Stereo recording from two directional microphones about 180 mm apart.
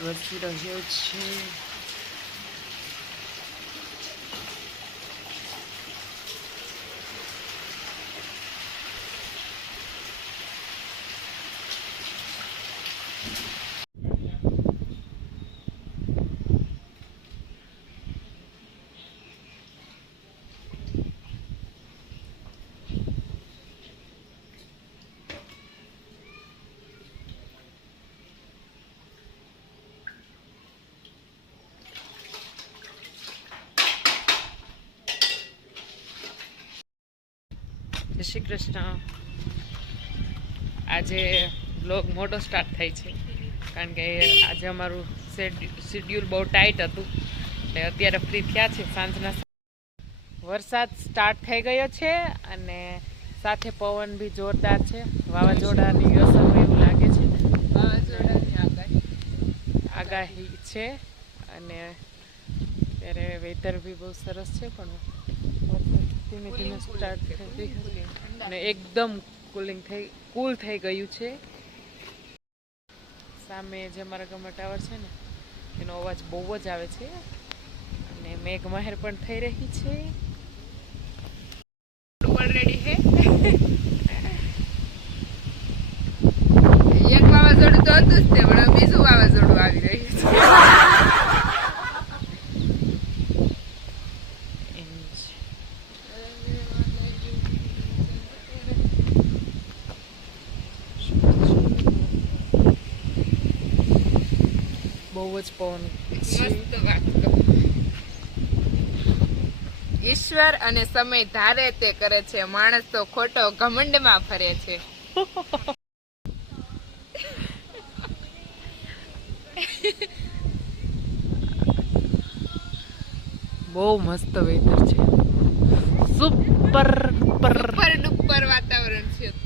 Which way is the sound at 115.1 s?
Centre (ahead or behind).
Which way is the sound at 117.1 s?
25° right (ahead or behind).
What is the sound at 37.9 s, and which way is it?
Speech, centre (ahead or behind).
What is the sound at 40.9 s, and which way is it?
Speech, 5° left (ahead or behind).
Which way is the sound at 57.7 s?
25° left (ahead or behind).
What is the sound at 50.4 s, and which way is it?
Speech, 5° right (ahead or behind).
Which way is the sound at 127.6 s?
5° right (ahead or behind).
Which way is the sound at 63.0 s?
Centre (ahead or behind).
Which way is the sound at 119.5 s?
45° right (ahead or behind).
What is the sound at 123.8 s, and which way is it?
Speech, 10° right (ahead or behind).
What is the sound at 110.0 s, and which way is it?
Speech, 10° right (ahead or behind).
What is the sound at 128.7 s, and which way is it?
Vehicle, 50° right (ahead or behind).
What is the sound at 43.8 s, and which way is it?
Speech, 5° right (ahead or behind).